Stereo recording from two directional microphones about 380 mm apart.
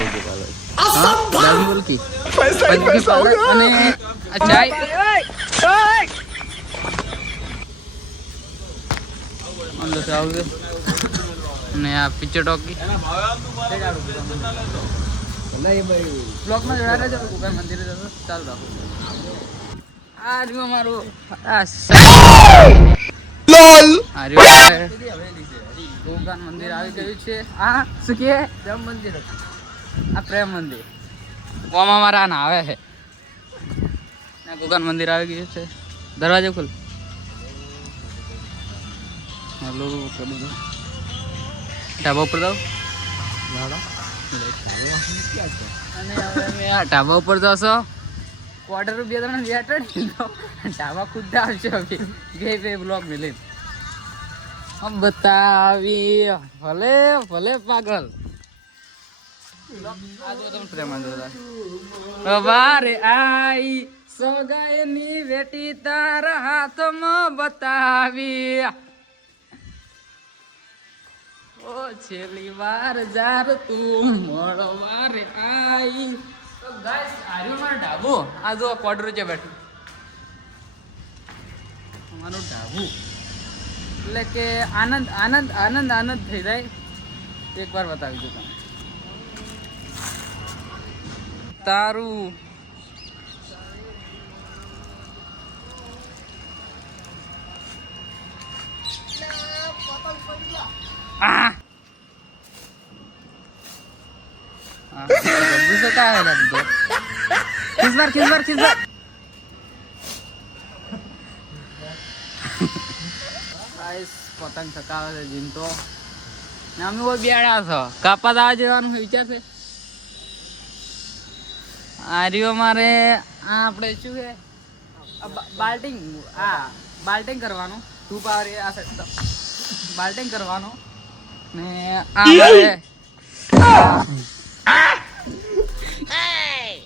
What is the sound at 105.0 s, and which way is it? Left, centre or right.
Laughter, centre.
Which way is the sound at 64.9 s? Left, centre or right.
Centre.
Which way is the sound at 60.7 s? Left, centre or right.
Centre.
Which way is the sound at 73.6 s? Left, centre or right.
Right.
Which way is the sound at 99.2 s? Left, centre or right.
Left.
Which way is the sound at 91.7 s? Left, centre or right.
Centre.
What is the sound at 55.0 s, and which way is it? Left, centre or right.
Speech, centre.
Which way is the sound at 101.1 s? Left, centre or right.
Centre.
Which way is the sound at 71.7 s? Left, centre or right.
Centre.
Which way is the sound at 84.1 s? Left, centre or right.
Centre.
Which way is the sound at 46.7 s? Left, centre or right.
Centre.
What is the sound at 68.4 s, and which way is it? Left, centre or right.
Music, centre.